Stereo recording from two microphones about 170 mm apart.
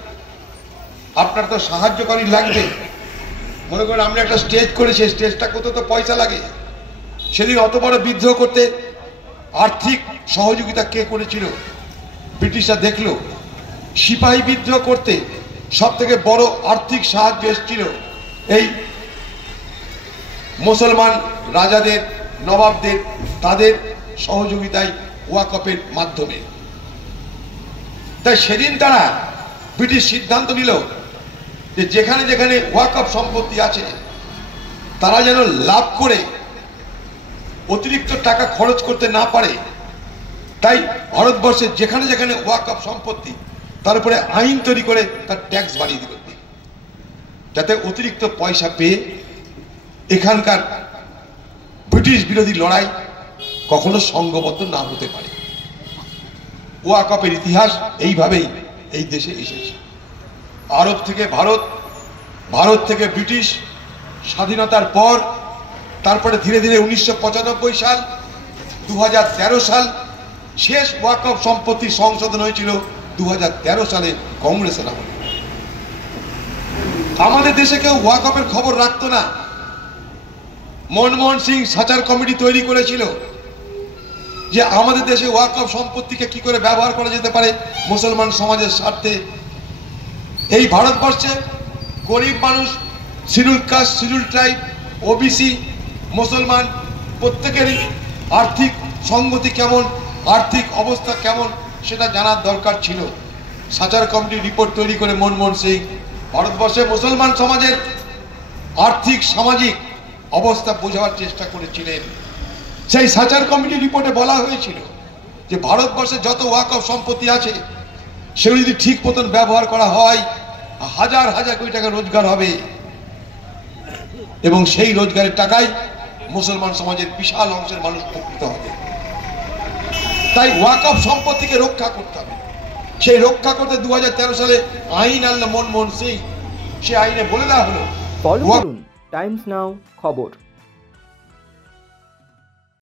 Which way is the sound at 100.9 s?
35° right (ahead or behind).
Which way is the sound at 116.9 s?
10° right (ahead or behind).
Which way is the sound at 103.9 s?
35° right (ahead or behind).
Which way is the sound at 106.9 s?
35° right (ahead or behind).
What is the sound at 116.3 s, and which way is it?
Speech, 35° right (ahead or behind).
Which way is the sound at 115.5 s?
10° right (ahead or behind).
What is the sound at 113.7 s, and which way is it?
A man's voice, 10° right (ahead or behind).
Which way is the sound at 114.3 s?
35° right (ahead or behind).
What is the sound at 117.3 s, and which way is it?
Speech, 35° right (ahead or behind).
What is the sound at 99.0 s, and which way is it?
A man's voice, 35° right (ahead or behind).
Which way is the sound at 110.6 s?
10° right (ahead or behind).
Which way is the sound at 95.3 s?
10° right (ahead or behind).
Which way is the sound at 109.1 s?
35° right (ahead or behind).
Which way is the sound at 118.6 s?
35° right (ahead or behind).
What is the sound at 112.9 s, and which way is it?
Speech, 35° right (ahead or behind).